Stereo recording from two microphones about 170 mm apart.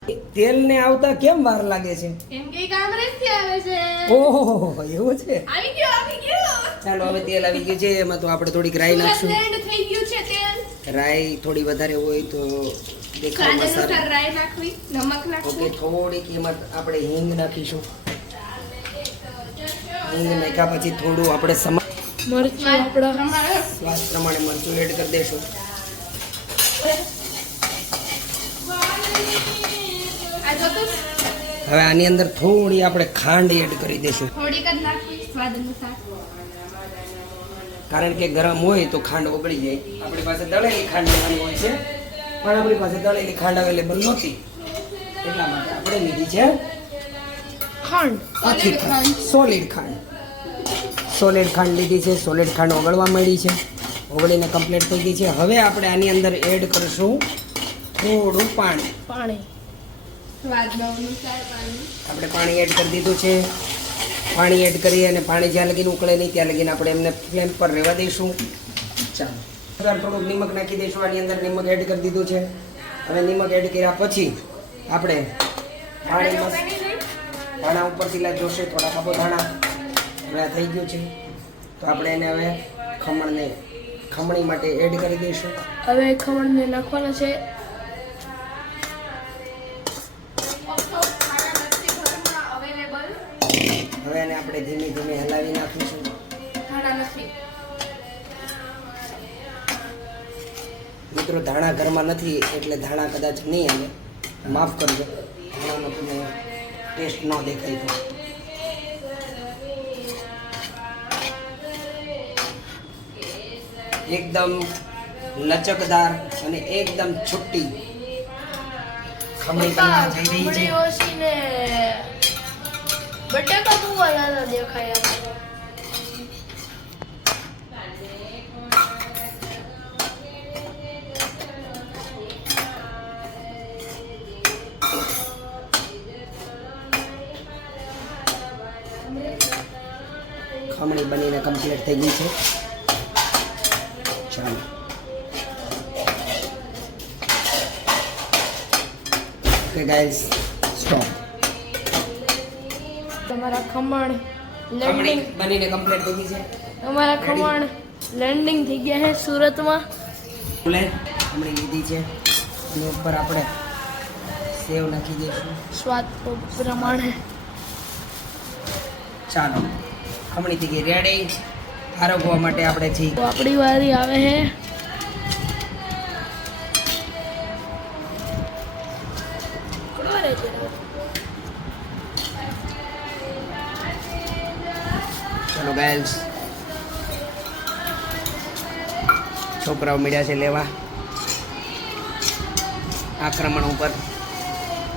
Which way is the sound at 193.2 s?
Centre (ahead or behind).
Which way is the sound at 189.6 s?
Centre (ahead or behind).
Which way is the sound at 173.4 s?
5° right (ahead or behind).